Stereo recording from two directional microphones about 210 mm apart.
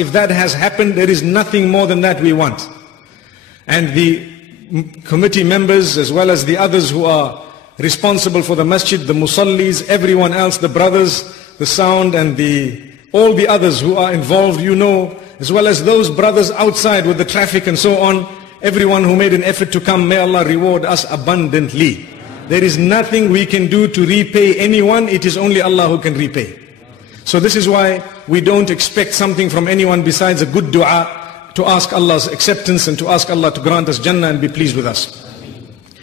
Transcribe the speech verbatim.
If that has happened, there is nothing more than that we want. And the committee members, as well as the others who are responsible for the masjid, the musallis, everyone else, the brothers, the sound, and the all the others who are involved, you know, as well as those brothers outside with the traffic and so on, everyone who made an effort to come, may Allah reward us abundantly. There is nothing we can do to repay anyone, it is only Allah who can repay. So this is why we don't expect something from anyone besides a good dua, to ask Allah's acceptance and to ask Allah to grant us Jannah and be pleased with us.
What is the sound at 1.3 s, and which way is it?
A man's voice, 35° left (ahead or behind).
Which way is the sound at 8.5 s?
25° left (ahead or behind).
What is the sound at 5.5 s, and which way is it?
A man's voice, 25° left (ahead or behind).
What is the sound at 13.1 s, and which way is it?
A man's voice, 25° left (ahead or behind).